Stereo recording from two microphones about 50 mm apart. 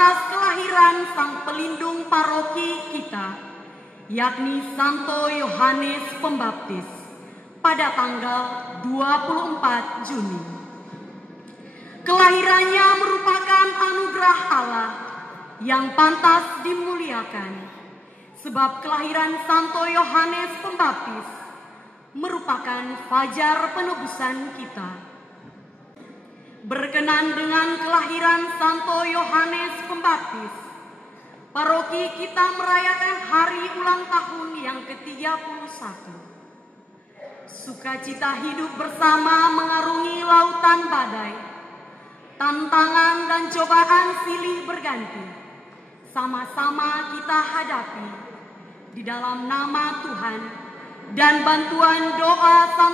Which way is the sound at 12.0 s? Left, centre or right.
Left.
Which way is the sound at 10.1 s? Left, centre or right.
Centre.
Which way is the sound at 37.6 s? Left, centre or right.
Left.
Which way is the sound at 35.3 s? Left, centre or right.
Left.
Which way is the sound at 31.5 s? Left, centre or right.
Left.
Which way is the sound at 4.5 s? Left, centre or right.
Left.